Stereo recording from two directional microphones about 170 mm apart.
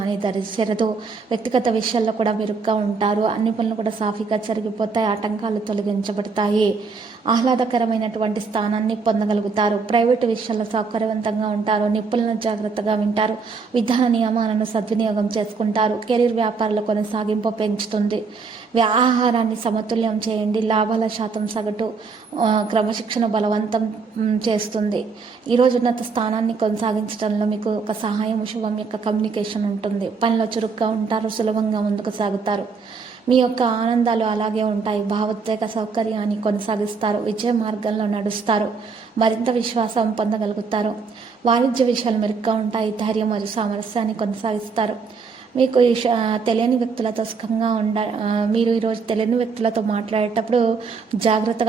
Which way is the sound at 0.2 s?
30° right (ahead or behind).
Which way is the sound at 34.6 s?
30° right (ahead or behind).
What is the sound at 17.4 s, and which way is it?
A woman's voice, 30° right (ahead or behind).